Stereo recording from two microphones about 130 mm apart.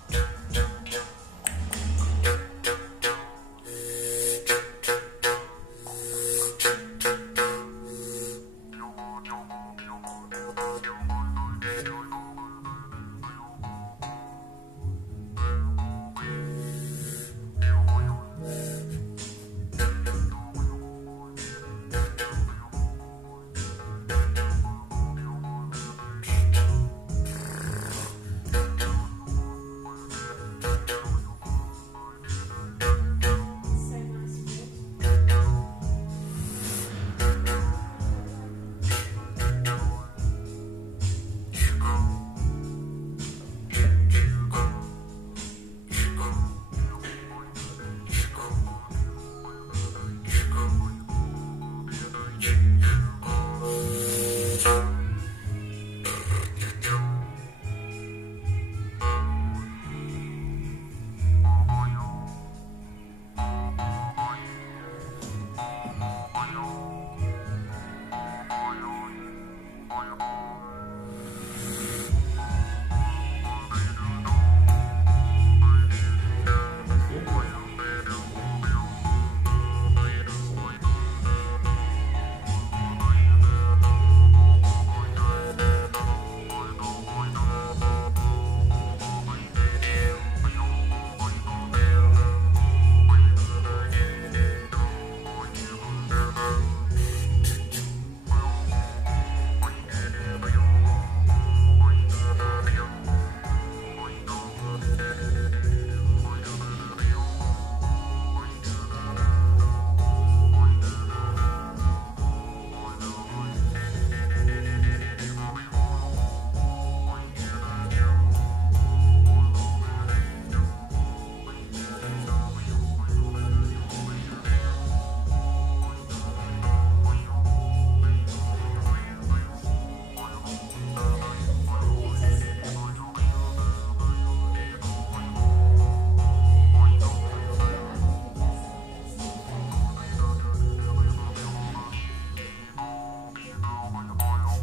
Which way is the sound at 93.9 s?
40° left (ahead or behind).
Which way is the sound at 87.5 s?
40° left (ahead or behind).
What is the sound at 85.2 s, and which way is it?
Music, 40° left (ahead or behind).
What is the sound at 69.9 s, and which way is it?
Music, 35° left (ahead or behind).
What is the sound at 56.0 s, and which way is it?
Music, 45° left (ahead or behind).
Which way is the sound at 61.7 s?
30° left (ahead or behind).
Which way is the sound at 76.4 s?
30° left (ahead or behind).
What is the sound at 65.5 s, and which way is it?
Music, 45° left (ahead or behind).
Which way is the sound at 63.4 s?
40° left (ahead or behind).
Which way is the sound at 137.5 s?
45° left (ahead or behind).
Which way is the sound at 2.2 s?
40° left (ahead or behind).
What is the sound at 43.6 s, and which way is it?
Music, 40° left (ahead or behind).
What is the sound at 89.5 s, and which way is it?
Music, 40° left (ahead or behind).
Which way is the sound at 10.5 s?
35° left (ahead or behind).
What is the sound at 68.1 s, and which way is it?
Music, 40° left (ahead or behind).